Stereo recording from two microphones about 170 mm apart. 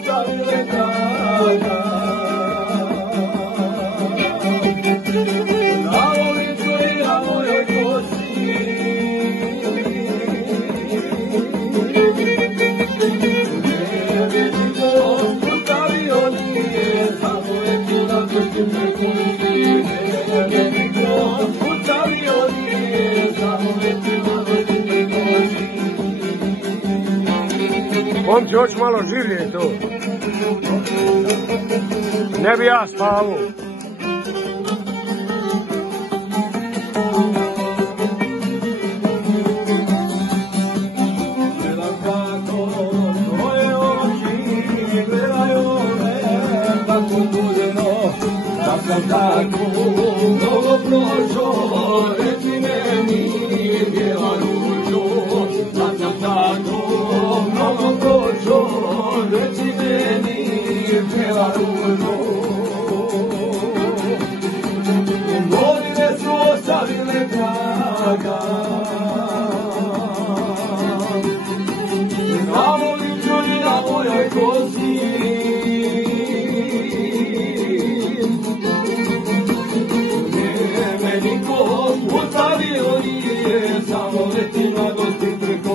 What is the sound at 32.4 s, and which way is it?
A man's voice, 10° right (ahead or behind).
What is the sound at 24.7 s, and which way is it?
Music, 65° right (ahead or behind).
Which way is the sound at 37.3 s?
Centre (ahead or behind).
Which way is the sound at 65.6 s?
Centre (ahead or behind).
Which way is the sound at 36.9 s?
20° left (ahead or behind).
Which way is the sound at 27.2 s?
65° right (ahead or behind).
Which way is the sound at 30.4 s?
65° right (ahead or behind).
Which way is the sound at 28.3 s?
10° right (ahead or behind).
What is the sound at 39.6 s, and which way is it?
Music, 20° left (ahead or behind).